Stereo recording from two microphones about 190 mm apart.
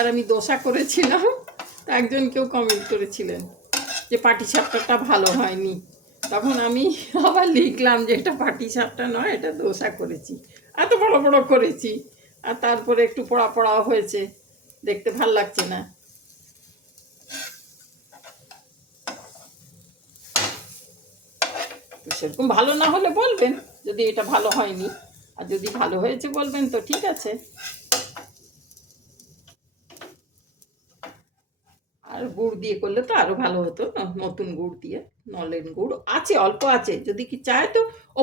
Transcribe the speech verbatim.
আর আমি দোসা করেছিলাম, তা একজন কেউ কমেন্ট করেছিলেন যে পাটিসাপটাটা ভালো হয়নি। তখন আমি আবার লিখলাম যে এটা পাটিসাপটা নয়, এটা দোসা করেছি, এত বড় বড় করেছি, আর তারপরে একটু পোড়া পোড়াও হয়েছে, দেখতে ভাল লাগছে না। সেরকম ভালো না হলে বলবেন যদি এটা ভালো হয়নি, আর যদি ভালো হয়েছে বলবেন তো ঠিক আছে। আর গুড় দিয়ে করলে তো আরো ভালো হতো, নতুন গুড় দিয়ে, নলেন গুড় আছে অল্প আছে, যদি কি চায় তো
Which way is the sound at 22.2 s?
35° right (ahead or behind).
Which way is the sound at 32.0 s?
30° right (ahead or behind).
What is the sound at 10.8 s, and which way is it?
A woman's voice, 45° right (ahead or behind).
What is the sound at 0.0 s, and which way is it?
A woman's voice, 45° right (ahead or behind).